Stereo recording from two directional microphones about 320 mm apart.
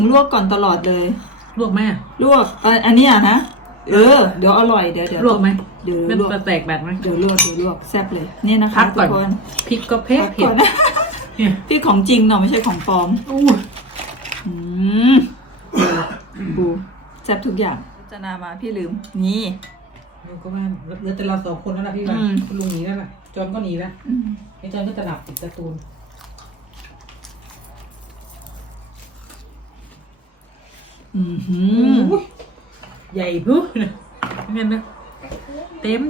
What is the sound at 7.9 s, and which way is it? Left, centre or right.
Speech, centre.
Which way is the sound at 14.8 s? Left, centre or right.
Centre.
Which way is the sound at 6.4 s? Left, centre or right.
Centre.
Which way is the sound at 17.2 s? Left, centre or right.
Centre.